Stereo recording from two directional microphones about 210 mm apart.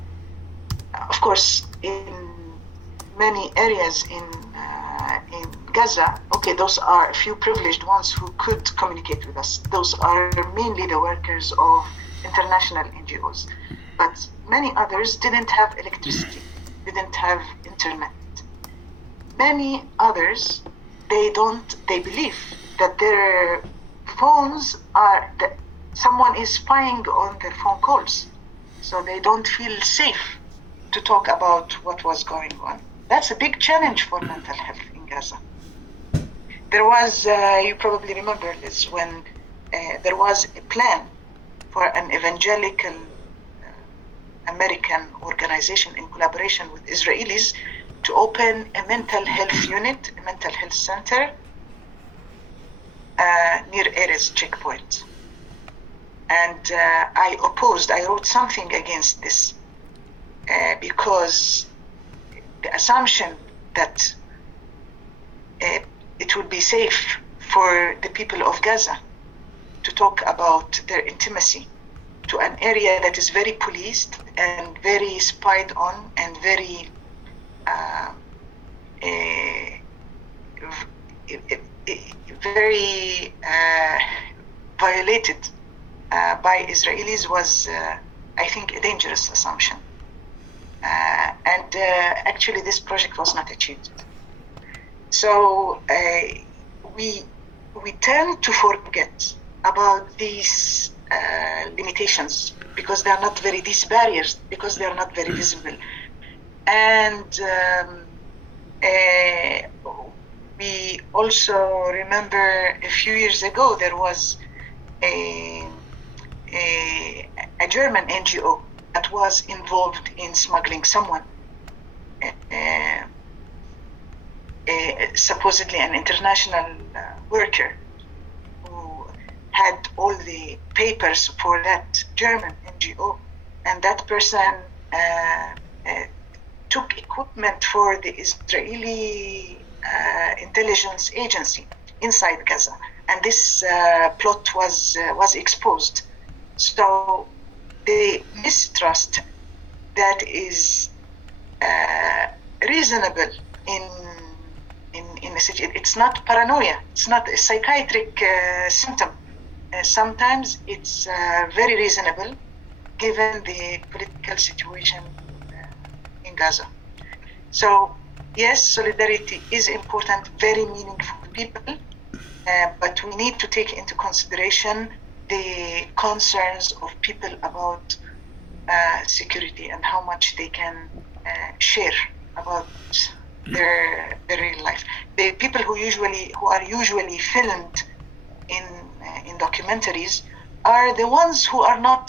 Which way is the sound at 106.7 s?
10° left (ahead or behind).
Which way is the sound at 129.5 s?
10° left (ahead or behind).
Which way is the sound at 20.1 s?
15° right (ahead or behind).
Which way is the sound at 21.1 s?
5° left (ahead or behind).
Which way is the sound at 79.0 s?
10° left (ahead or behind).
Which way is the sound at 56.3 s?
10° left (ahead or behind).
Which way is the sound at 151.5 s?
10° left (ahead or behind).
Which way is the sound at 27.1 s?
5° left (ahead or behind).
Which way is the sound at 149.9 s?
10° left (ahead or behind).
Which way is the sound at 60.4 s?
10° left (ahead or behind).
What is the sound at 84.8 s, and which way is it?
A woman's voice, 10° left (ahead or behind).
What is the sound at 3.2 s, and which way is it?
Speech, 20° left (ahead or behind).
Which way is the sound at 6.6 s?
5° left (ahead or behind).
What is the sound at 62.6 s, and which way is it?
A woman's voice, 5° left (ahead or behind).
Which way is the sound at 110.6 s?
10° left (ahead or behind).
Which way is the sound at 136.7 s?
10° left (ahead or behind).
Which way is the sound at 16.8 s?
5° left (ahead or behind).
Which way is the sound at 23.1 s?
20° right (ahead or behind).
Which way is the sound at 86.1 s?
5° left (ahead or behind).